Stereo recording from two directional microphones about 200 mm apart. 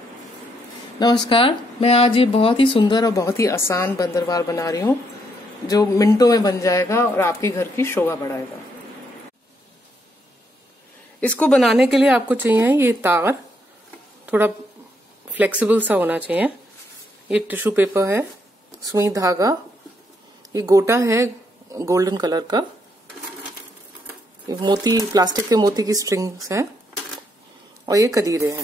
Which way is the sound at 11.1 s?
10° left (ahead or behind).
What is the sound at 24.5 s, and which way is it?
Speech, 20° right (ahead or behind).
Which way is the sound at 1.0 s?
20° left (ahead or behind).